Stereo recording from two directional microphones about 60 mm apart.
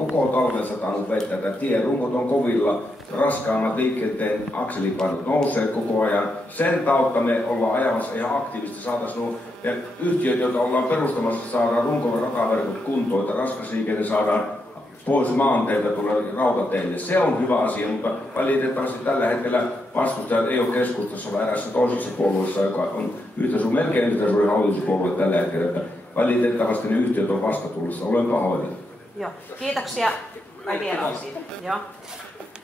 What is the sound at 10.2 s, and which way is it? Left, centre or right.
Speech, left.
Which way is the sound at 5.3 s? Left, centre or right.
Left.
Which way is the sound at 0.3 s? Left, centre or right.
Left.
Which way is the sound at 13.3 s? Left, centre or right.
Left.